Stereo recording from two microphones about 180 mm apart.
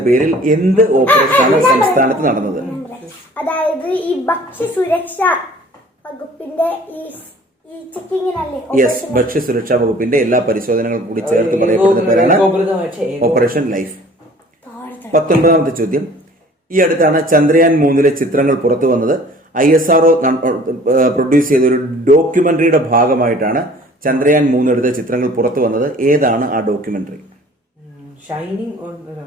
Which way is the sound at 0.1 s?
50° right (ahead or behind).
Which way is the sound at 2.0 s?
50° right (ahead or behind).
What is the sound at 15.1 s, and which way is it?
A man's voice, 50° right (ahead or behind).